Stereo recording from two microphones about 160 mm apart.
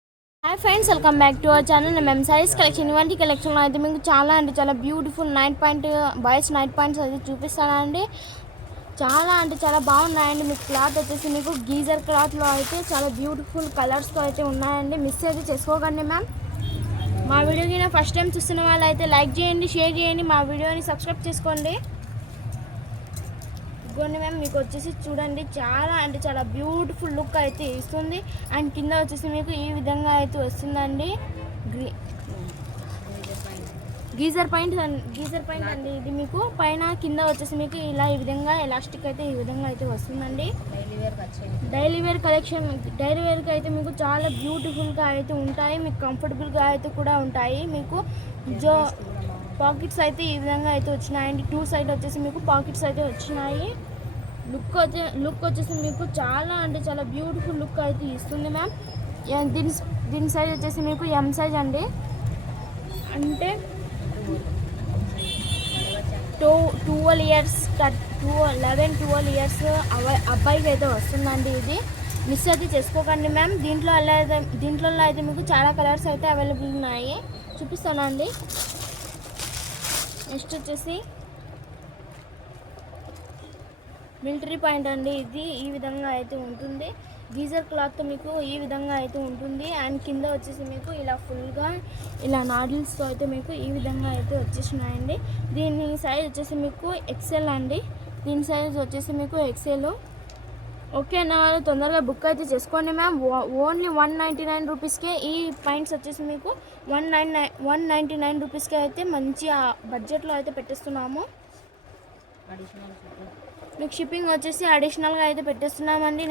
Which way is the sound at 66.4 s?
45° right (ahead or behind).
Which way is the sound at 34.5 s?
30° right (ahead or behind).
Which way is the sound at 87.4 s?
45° right (ahead or behind).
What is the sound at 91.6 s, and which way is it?
A woman's voice, 50° right (ahead or behind).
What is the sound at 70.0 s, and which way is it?
A woman's voice, 35° right (ahead or behind).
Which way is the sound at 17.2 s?
35° right (ahead or behind).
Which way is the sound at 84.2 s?
40° right (ahead or behind).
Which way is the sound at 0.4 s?
35° right (ahead or behind).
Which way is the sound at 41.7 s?
40° right (ahead or behind).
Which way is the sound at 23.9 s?
45° right (ahead or behind).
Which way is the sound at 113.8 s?
50° right (ahead or behind).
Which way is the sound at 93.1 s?
40° right (ahead or behind).